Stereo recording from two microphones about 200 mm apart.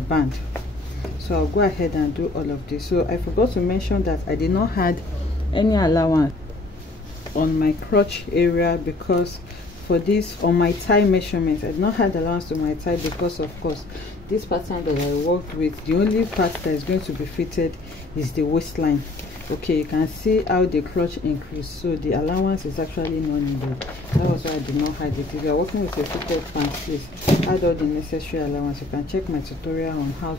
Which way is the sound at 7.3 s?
50° left (ahead or behind).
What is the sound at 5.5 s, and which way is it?
Speech, 20° left (ahead or behind).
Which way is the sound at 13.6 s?
50° left (ahead or behind).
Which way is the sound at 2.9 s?
50° left (ahead or behind).